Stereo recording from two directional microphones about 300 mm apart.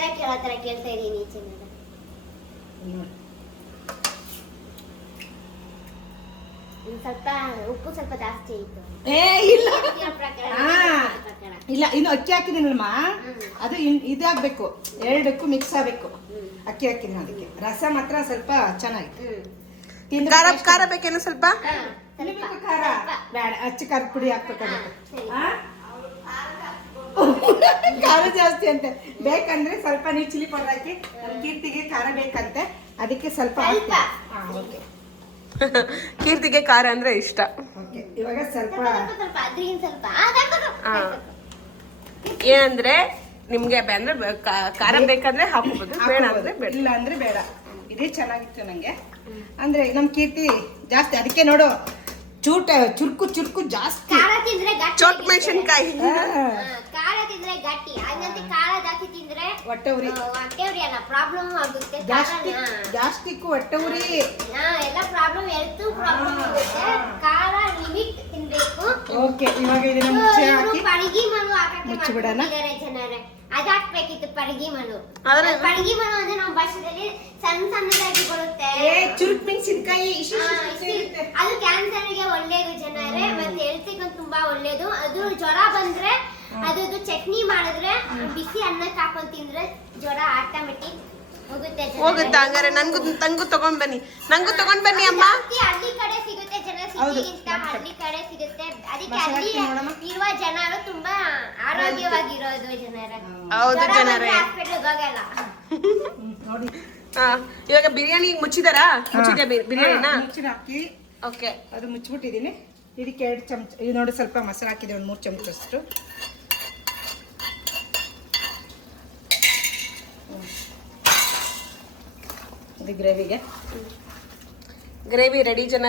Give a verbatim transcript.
ಕೇಳತ್ತಾರ ಕೇಳ್ತಾ ಇದೀನಿ ಚಿನ್ನದ. ಸ್ವಲ್ಪ ಉಪ್ಪು ಸ್ವಲ್ಪ ಜಾಸ್ತಿ ಇತ್ತು. ಏ ಇಲ್ಲ ಇಲ್ಲ ಇನ್ನು ಅಕ್ಕಿ ಹಾಕಿದ್ದೀನಮ್ಮ, ಅದು ಇದಾಗಬೇಕು, ಎರಡಕ್ಕೂ ಮಿಕ್ಸ್ ಆಗಬೇಕು. ಅಕ್ಕಿ ಹಾಕಿದ್ದೀನಿ ಅದಕ್ಕೆ. ರಸ ಮಾತ್ರ ಸ್ವಲ್ಪ ಚೆನ್ನಾಗಿತ್ತು. ಖಾರ ಖಾರ ಬೇಕೇನು ಸ್ವಲ್ಪ? ಖಾರ ಬೇಡ, ಅಚ್ಚ ಖಾರದ ಪುಡಿ ಹಾಕ್ಬೇಕಾಗುತ್ತೆ. ಖಾರ ಜಾಸ್ತಿ ಅಂತೆ. ಬೇಕಂದ್ರೆ ಸ್ವಲ್ಪ ನೀವು ಚಿಲ್ಲಿ ಪೌಡರ್ ಹಾಕಿ. ಕೀರ್ತಿಗೆ ಖಾರ ಬೇಕಂತೆ, ಅದಕ್ಕೆ ಸ್ವಲ್ಪ ಹಾಕಿ. ಕೀರ್ತಿಗೆ ಖಾರ ಅಂದ್ರೆ ಇಷ್ಟ. ಇವಾಗ ಸ್ವಲ್ಪ ಏನಂದ್ರೆ ನಿಮ್ಗೆ ಅಂದ್ರೆ ಖಾರ ಬೇಕಂದ್ರೆ ಹಾಕೋಬಹುದು, ಬೇಡ ಅಂದ್ರೆ ಬೇಡ, ಇಲ್ಲ ಅಂದ್ರೆ ಬೇಡ. ಇದೇ ಚೆನ್ನಾಗಿತ್ತು ನಂಗೆ. ಅಂದ್ರೆ ನಮ್ ಕೀರ್ತಿ ಜಾಸ್ತಿ, ಅದಕ್ಕೆ ನೋಡು ಚೂಟ ಚುರುಕು ಚುರುಕು ಜಾಸ್ತಿ. ಚೋಟ್ ಮೆಣಸಿನಕಾಯಿ ಖಾರ ತಿಂದ್ರೆ ಗಟ್ಟಿ, ಹಾಗಂತೆ ಖಾರ ಜಾಸ್ತಿ ತಿಂದ್ರೆ ಹೊಟ್ಟೆ ಉರಿ. ಹೊಟ್ಟೆ ಉರಿ ಅಲ್ಲ, ಪ್ರಾಬ್ಲಮ್ ಆಗುತ್ತೆ. ಜಾಸ್ತಿಕ್ಕೂ ಹೊಟ್ಟೆ ಉರಿ ಎಲ್ಲ ಪ್ರಾಬ್ಲಮ್, ಹೆಲ್ತ್ ಪ್ರಾಬ್ಲಮ್ ಆಗುತ್ತೆ. ಖಾರ ಲಿಮಿಟ್ ತಿನ್ಬೇಕು. ಓಕೆ, ಇವಾಗ ಇದನ್ನ ಮುಚ್ಚಿ ಹಾಕಿ ಪಡಗಿ ಮಣ್ಣು ಹಾಕಕ್ಕೆ ಮುಚ್ಚಿಬಿಡೋಣ ಜನರೇ. ಅದು ಹಾಕ್ಬೇಕಿತ್ತು ಪಡಗಿ ಮಣ್ಣು. ಪಡಗಿ ಮಣ್ಣು ಅಂದ್ರೆ ನಮ್ಮ ಭಾಷೆಯಲ್ಲಿ ಸಣ್ಣ ಸಣ್ಣದಾಗಿ ಬರುತ್ತೆ. ಚುರುಕ್ ಮೆಣಸಿನಕಾಯಿ ಅದು ಕ್ಯಾನ್ಸರ್ಗೆ ಒಳ್ಳೇದು ಜನರೇ, ಮತ್ತೆ ಹೆಲ್ತ್ಗೆ ತುಂಬಾ ಒಳ್ಳೇದು. ಅದು ಜ್ವರ ಬಂದ್ರೆ ಅದು ಚಟ್ನಿ ಮಾಡಿದ್ರೆ ಬಿಸಿ ಅನ್ನಕ್ಕೆ ಹಾಕೊಂಡ್ ತಿಂದ್ರೆ ಜ್ವರ ಆಟೋಮೆಟಿಕ್ ಹೋಗುತ್ತೆ ಹೋಗುತ್ತೆ ಹಂಗಾರೆ ನನಗೂ ತಂಗು ತಗೊಂಡ್ ಬನ್ನಿ, ನಂಗೂ ತಗೊಂಡ್ ಬನ್ನಿ ಅಮ್ಮ. ಹಳ್ಳಿ ಕಡೆ ಸಿಗುತ್ತೆ ಜನ, ಸಿಟಿಗಿಂತ ಹಳ್ಳಿ ಕಡೆ ಸಿಗುತ್ತೆ. ಅದಕ್ಕೆ ಅಲ್ಲಿ ಇರುವ ಜನರು ತುಂಬಾ ಆರೋಗ್ಯವಾಗಿರೋದು ಜನರ. ಹೌದು ಜನರೇ, ಹಾಸ್ಪಿಟಲ್ ಹೋಗಲ್ಲ ನೋಡಿ. ಇವಾಗ ಬಿರಿಯಾನಿ ಮುಚ್ಚಿದಾರಾ? ಮುಚ್ಚಿದೆ ಬಿರಿಯಾನಿನ ಹಾಕಿ. ಓಕೆ, ಅದು ಮುಚ್ಚಿಬಿಟ್ಟಿದ್ದೀನಿ. ಇದಕ್ಕೆ ಎರಡು ಚಮಚ ಇದು ನೋಡಿ, ಸ್ವಲ್ಪ ಮೊಸರು ಹಾಕಿದೆ, ಒಂದು ಮೂರು ಚಮಚಷ್ಟು. ಇದು ಗ್ರೇವಿಗೆ ಗ್ರೇವಿ ರೆಡಿ ಜನ.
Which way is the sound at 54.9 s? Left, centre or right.
Centre.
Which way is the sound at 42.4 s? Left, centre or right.
Centre.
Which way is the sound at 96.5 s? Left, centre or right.
Centre.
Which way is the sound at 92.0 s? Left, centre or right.
Centre.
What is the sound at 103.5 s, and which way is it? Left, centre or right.
A child's voice, centre.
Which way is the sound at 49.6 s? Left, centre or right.
Left.